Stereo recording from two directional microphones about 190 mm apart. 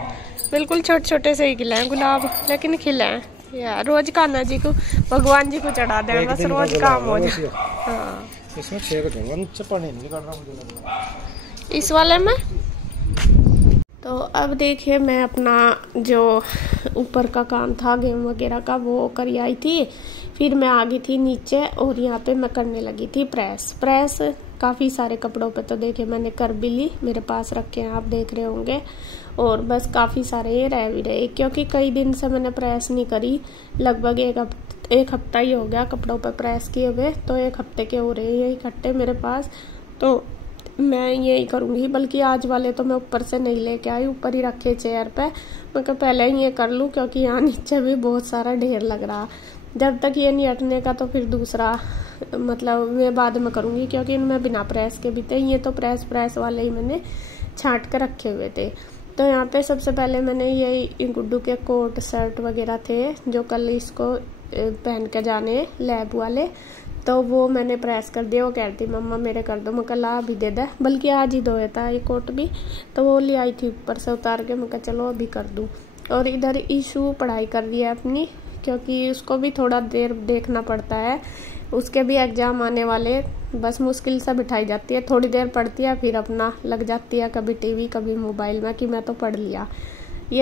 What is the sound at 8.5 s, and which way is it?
Speech, 55° right (ahead or behind).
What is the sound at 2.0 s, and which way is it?
Speech, 5° right (ahead or behind).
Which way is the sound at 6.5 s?
5° right (ahead or behind).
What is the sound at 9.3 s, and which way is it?
Speech, 40° right (ahead or behind).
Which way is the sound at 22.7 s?
25° left (ahead or behind).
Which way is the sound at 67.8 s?
20° left (ahead or behind).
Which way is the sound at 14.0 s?
20° left (ahead or behind).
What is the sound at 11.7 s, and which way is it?
Speech, centre (ahead or behind).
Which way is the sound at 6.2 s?
15° left (ahead or behind).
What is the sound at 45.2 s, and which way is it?
A woman's voice, 20° left (ahead or behind).